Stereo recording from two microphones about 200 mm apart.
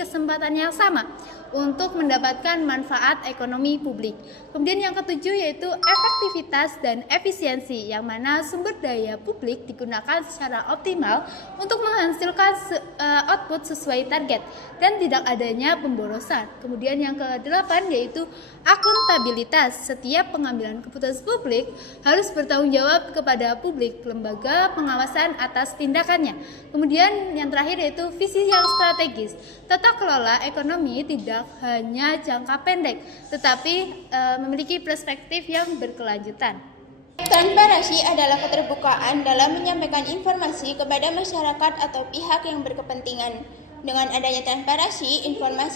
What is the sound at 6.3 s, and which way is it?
A woman's voice, 50° left (ahead or behind).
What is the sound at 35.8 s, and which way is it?
A woman's voice, 55° left (ahead or behind).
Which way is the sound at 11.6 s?
55° left (ahead or behind).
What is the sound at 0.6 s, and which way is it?
A woman's voice, 50° left (ahead or behind).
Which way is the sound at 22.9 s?
55° left (ahead or behind).